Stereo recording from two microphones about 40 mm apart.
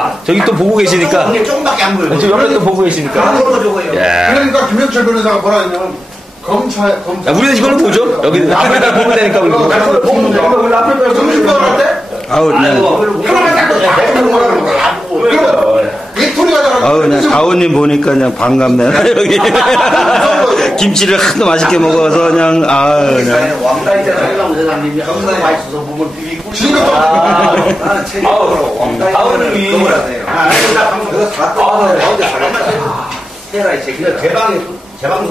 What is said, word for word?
저기 또 보고 계시니까. 조금, 조금밖에 안 보여요. 저 옆에 또 보고 계시니까. 안 보여줘요. 그러니까 김영철 변호사가 뭐라 했냐면 검찰, 검찰. 야, 우리는 이걸로 보죠? 여기 앞에다 보면 되니까 우리 보고. 앞에다 보면 되니까 우리 앞에다 정신병원 할 때? 아우, 그냥. 하나만 딱 보고 다 보는 거라 그러고. 외톨이 가다가. 아우, 그냥 가오님 보니까 그냥 반갑네. 여기. 김치를 하도 맛있게 먹어서 그냥, 아 그냥. 왕다리 때 살려고 세상님이 항상 맛있어서 몸을 비비고. 지금부터. 나는 책임. 왕다리. 가오님이. 아니, 나 방송 그거 다 떠서 어제 잘했다. 해라, 이 새끼야. 대방에, 대방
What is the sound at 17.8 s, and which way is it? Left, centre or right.
A man's voice, centre.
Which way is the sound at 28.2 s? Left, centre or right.
Centre.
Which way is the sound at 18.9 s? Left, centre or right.
Centre.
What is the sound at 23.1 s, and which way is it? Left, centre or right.
Speech, centre.